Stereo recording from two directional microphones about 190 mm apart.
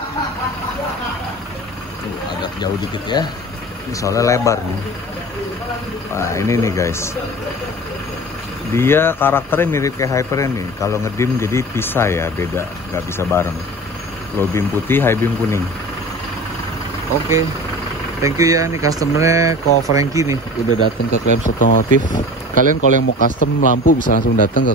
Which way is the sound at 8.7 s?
10° left (ahead or behind).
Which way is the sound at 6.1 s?
15° left (ahead or behind).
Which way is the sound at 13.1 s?
15° left (ahead or behind).